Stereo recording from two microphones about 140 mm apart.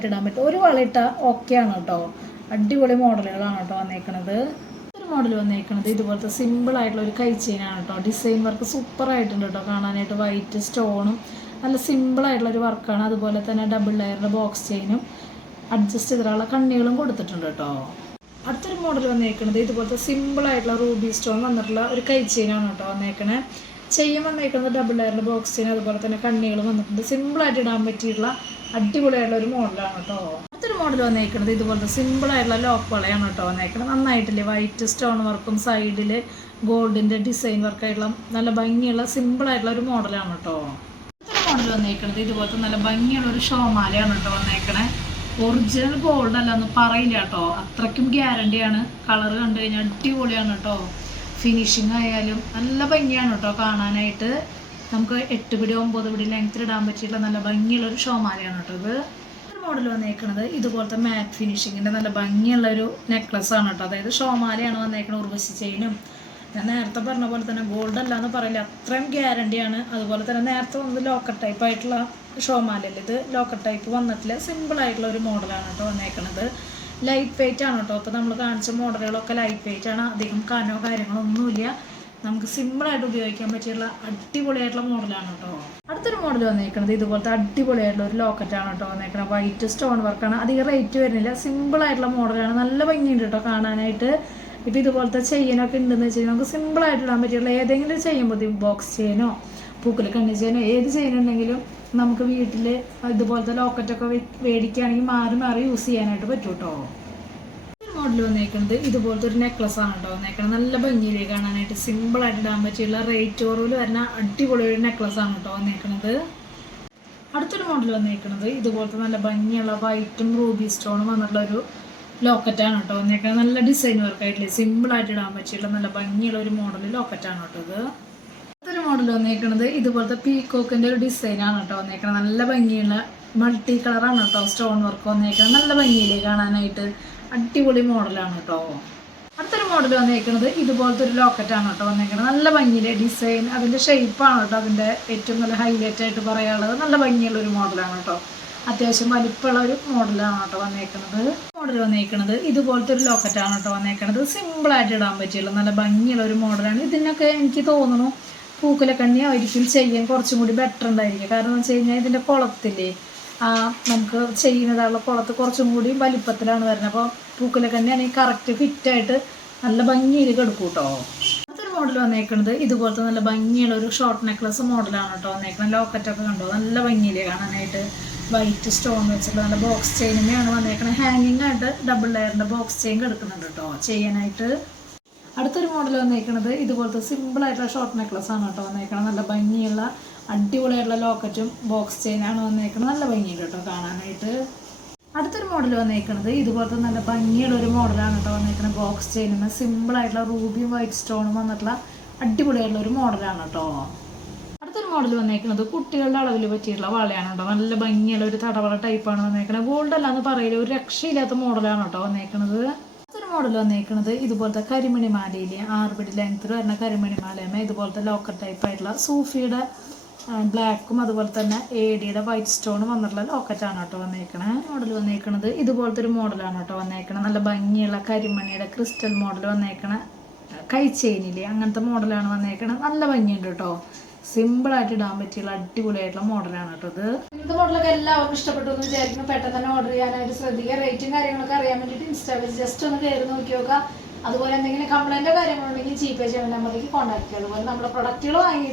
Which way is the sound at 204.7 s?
30° left (ahead or behind).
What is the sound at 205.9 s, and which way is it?
Speech, 30° left (ahead or behind).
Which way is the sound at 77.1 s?
20° left (ahead or behind).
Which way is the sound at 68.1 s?
25° left (ahead or behind).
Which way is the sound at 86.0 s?
20° left (ahead or behind).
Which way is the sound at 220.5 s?
15° left (ahead or behind).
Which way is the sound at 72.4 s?
30° left (ahead or behind).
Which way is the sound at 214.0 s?
20° left (ahead or behind).